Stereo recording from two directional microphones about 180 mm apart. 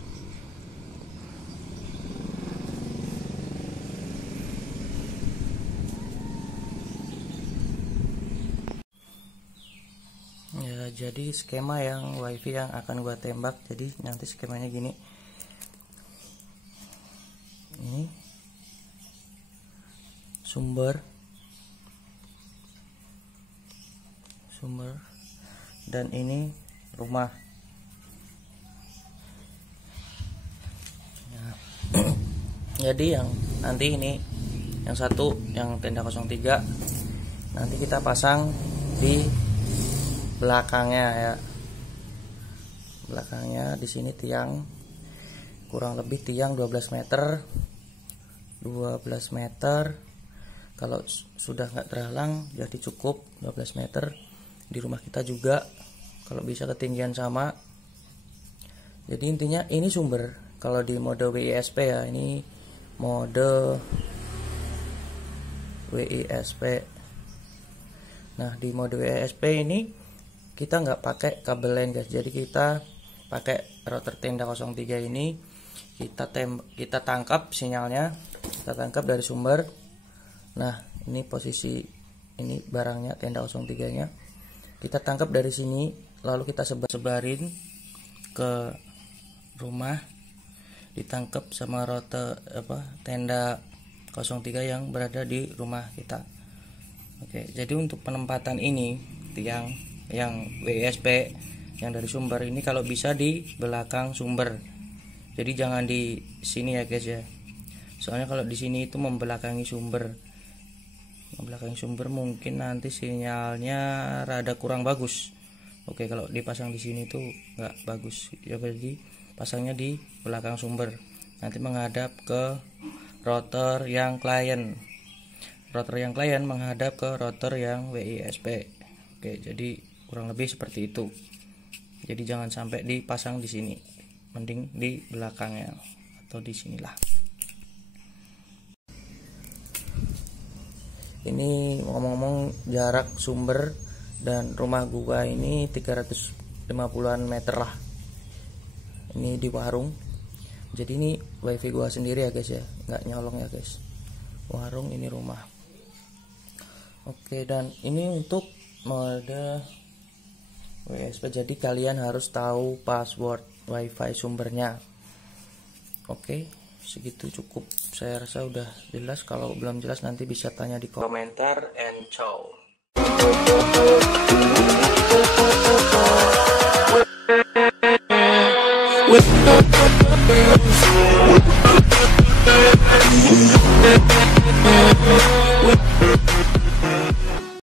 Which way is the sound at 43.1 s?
15° left (ahead or behind).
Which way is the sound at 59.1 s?
20° left (ahead or behind).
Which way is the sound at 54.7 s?
Centre (ahead or behind).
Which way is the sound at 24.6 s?
5° left (ahead or behind).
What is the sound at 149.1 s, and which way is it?
Speech, 15° left (ahead or behind).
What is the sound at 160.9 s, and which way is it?
Speech, 30° left (ahead or behind).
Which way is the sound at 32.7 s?
5° right (ahead or behind).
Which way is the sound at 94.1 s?
Centre (ahead or behind).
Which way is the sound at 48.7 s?
20° left (ahead or behind).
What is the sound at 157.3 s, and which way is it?
Speech, 20° left (ahead or behind).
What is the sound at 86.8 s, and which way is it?
Speech, 10° left (ahead or behind).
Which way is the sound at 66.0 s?
15° left (ahead or behind).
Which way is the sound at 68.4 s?
15° left (ahead or behind).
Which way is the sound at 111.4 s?
5° right (ahead or behind).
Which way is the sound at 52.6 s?
15° left (ahead or behind).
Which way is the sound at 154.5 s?
10° left (ahead or behind).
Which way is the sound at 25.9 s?
20° left (ahead or behind).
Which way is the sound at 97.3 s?
Centre (ahead or behind).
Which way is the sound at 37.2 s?
15° left (ahead or behind).